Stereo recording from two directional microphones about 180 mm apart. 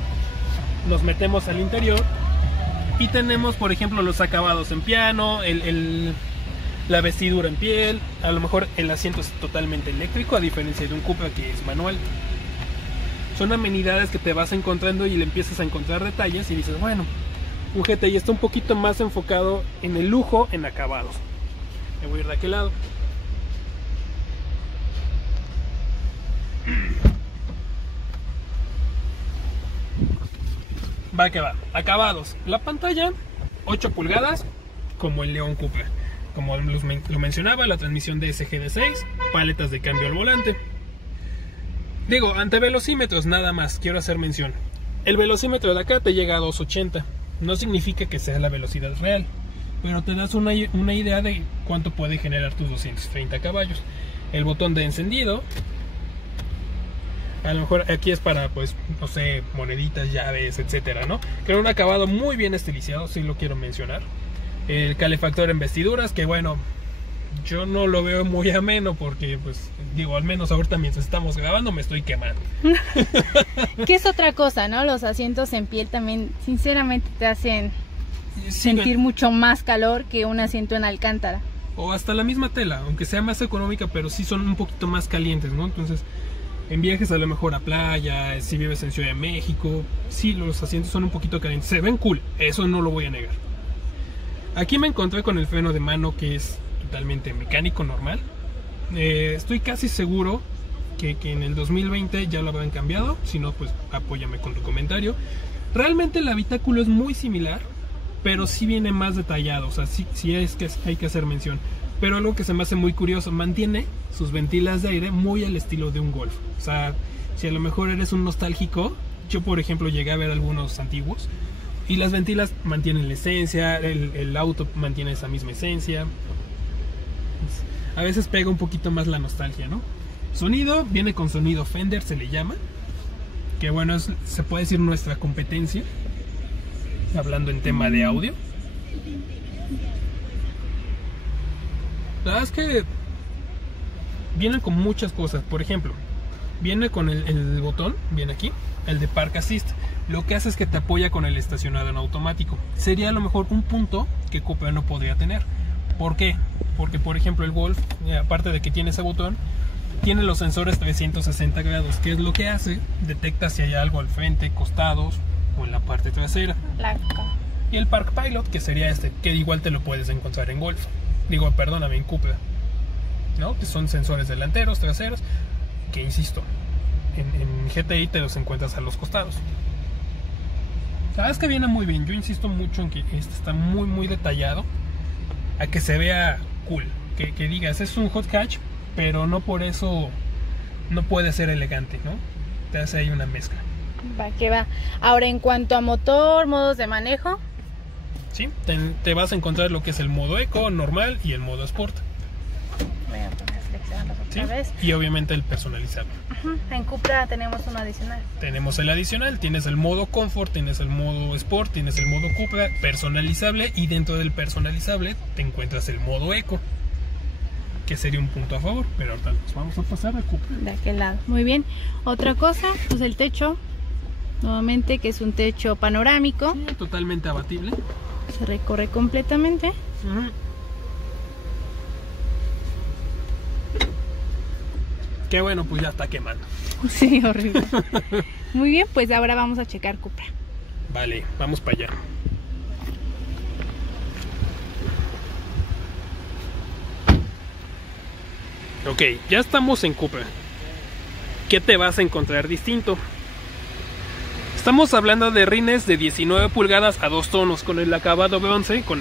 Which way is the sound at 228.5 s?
40° left (ahead or behind).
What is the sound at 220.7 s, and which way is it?
A woman's voice, 25° left (ahead or behind).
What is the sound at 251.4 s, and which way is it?
Speech, 5° left (ahead or behind).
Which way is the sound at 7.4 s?
20° left (ahead or behind).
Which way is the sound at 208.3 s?
50° left (ahead or behind).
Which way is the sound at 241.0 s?
55° left (ahead or behind).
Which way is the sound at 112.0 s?
5° left (ahead or behind).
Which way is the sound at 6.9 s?
5° left (ahead or behind).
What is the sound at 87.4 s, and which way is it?
A man's voice, centre (ahead or behind).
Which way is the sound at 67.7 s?
50° left (ahead or behind).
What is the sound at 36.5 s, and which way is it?
Speech, 55° left (ahead or behind).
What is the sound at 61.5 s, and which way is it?
A man's voice, 45° left (ahead or behind).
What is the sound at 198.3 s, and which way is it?
Speech, 55° left (ahead or behind).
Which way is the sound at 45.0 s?
45° left (ahead or behind).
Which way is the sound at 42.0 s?
60° left (ahead or behind).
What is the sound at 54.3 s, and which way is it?
Speech, 40° left (ahead or behind).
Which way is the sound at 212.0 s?
50° left (ahead or behind).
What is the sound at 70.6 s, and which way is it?
Speech, 50° left (ahead or behind).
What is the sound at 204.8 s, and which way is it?
Speech, 45° left (ahead or behind).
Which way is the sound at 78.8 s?
20° left (ahead or behind).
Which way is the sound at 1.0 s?
30° left (ahead or behind).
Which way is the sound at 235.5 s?
10° right (ahead or behind).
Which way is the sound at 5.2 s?
5° left (ahead or behind).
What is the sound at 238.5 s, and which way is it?
Speech, 45° left (ahead or behind).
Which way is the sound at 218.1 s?
40° left (ahead or behind).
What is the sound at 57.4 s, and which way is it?
Speech, 40° left (ahead or behind).